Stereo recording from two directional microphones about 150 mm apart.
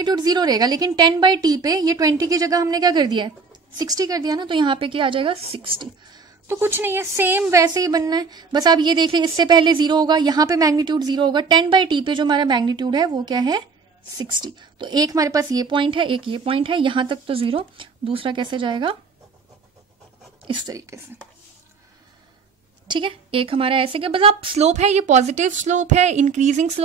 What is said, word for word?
Zero रहेगा, लेकिन ten by T पे ये ट्वेंटी की जगह हमने क्या कर दिया है, सिक्सटी कर दिया ना, तो यहाँ पे क्या आ जाएगा सिक्सटी। तो कुछ नहीं है, सेम वैसे ही बनना है, बस आप ये देख लीजिए इससे पहले जीरो होगा, यहाँ पे मैग्नीट्यूड जीरो होगा, टेन बाई टी पे जो हमारा मैग्नीट्यूड है वो क्या है सिक्सटी। तो एक हमारे पास ये पॉइंट है, एक ये पॉइंट है, यहां तक तो जीरो, दूसरा कैसे जाएगा इस तरीके से, ठीक है। एक हमारा ऐसे क्या, बस आप स्लोप है ये पॉजिटिव स्लोप है, इंक्रीजिंग स्लोप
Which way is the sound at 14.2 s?
30° right (ahead or behind).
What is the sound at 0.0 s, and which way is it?
A woman's voice, 25° right (ahead or behind).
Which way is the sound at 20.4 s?
25° right (ahead or behind).